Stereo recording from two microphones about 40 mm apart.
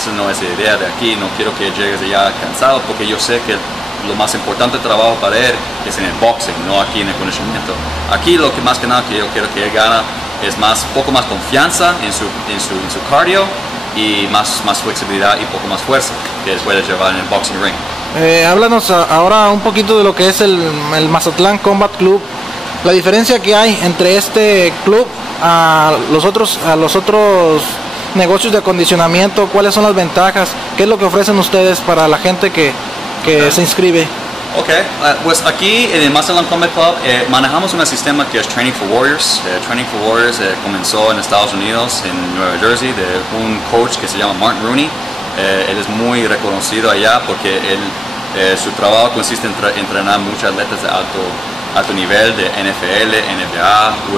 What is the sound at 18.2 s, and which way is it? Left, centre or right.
Speech, right.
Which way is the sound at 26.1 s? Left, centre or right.
Centre.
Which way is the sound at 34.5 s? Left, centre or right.
Centre.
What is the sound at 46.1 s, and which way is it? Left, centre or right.
Speech, centre.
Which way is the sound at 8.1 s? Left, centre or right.
Centre.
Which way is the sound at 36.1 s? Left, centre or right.
Centre.